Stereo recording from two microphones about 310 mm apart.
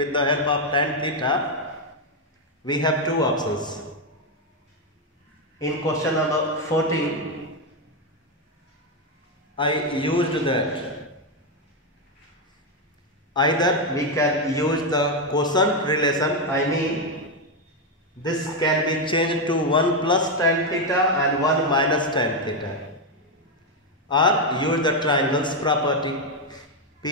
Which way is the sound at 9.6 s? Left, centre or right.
Centre.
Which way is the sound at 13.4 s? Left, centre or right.
Centre.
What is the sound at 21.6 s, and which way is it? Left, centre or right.
A man's voice, centre.